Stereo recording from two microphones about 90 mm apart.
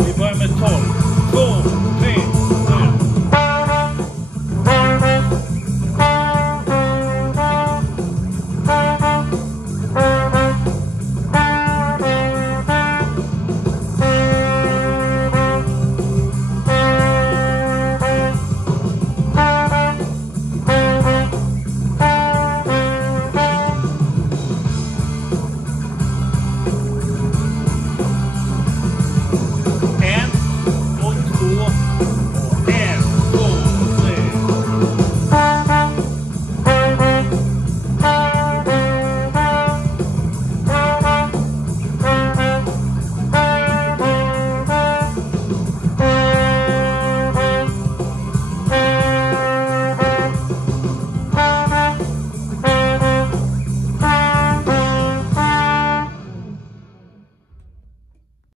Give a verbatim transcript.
Vi börjar med tolv. Två, tre, fyra.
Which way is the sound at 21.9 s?
35° left (ahead or behind).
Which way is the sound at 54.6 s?
25° left (ahead or behind).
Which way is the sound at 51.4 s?
40° left (ahead or behind).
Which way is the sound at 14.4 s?
35° left (ahead or behind).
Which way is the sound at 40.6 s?
25° left (ahead or behind).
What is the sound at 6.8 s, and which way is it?
Brass instrument, 45° left (ahead or behind).